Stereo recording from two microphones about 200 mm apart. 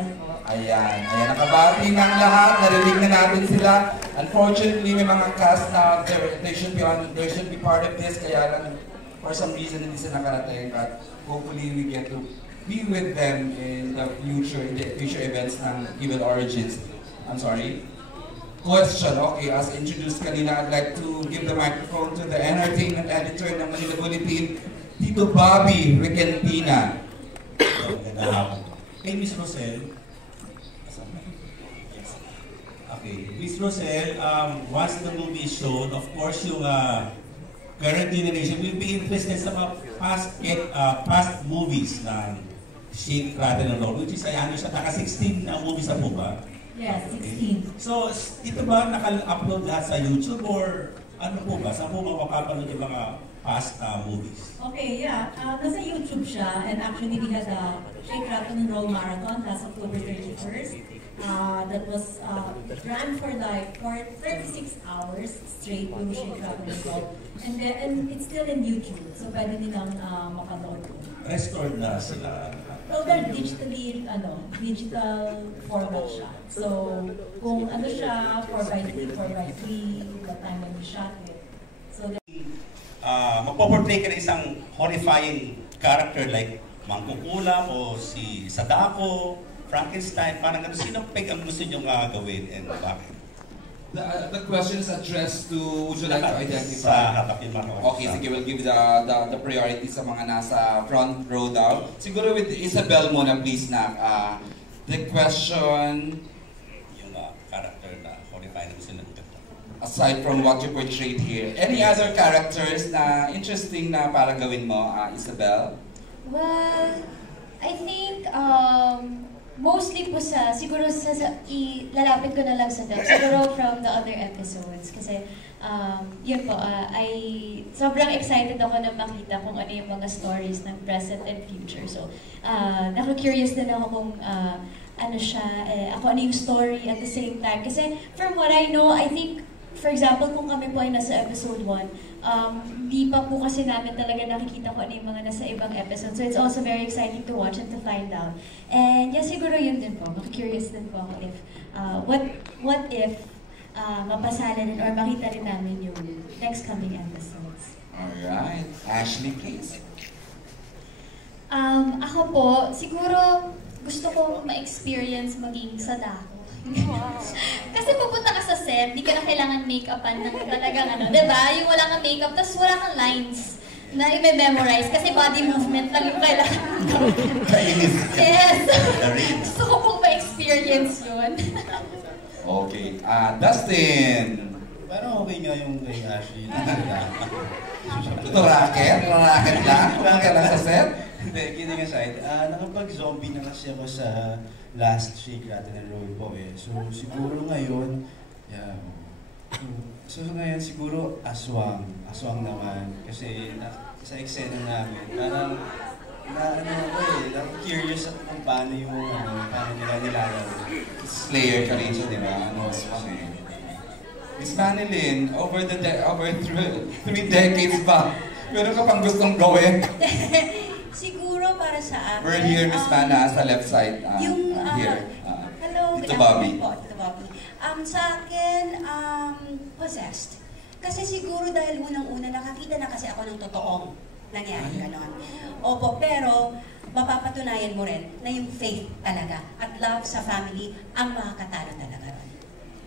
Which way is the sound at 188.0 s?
75° right (ahead or behind).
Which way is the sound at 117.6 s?
75° right (ahead or behind).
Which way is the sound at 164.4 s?
70° right (ahead or behind).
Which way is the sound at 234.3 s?
70° right (ahead or behind).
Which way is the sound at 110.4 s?
75° right (ahead or behind).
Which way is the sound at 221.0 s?
75° right (ahead or behind).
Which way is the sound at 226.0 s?
70° right (ahead or behind).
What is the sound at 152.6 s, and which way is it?
A woman's voice, 80° right.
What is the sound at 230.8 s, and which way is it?
A woman's voice, 75° right (ahead or behind).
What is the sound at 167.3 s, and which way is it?
A woman's voice, 75° right (ahead or behind).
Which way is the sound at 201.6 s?
70° right (ahead or behind).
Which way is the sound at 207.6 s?
75° right (ahead or behind).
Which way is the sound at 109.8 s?
75° right (ahead or behind).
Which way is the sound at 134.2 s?
75° right (ahead or behind).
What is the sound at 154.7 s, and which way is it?
A woman's voice, 70° right (ahead or behind).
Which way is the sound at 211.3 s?
70° right (ahead or behind).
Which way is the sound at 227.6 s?
75° right (ahead or behind).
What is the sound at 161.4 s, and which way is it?
A woman's voice, 70° right (ahead or behind).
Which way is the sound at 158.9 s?
75° right (ahead or behind).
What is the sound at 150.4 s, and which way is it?
A woman's voice, 65° right (ahead or behind).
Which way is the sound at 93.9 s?
70° right (ahead or behind).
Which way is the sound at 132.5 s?
75° right (ahead or behind).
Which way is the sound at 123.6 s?
70° right (ahead or behind).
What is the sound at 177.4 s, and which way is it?
Speech, 75° right (ahead or behind).